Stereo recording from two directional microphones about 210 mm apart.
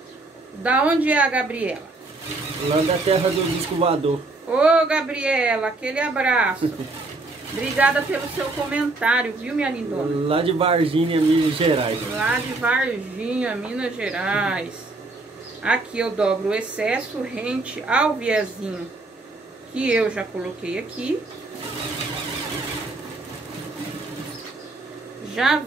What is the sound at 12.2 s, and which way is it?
A woman's voice, 5° right (ahead or behind).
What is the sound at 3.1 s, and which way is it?
Speech, 30° right (ahead or behind).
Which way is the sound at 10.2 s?
25° right (ahead or behind).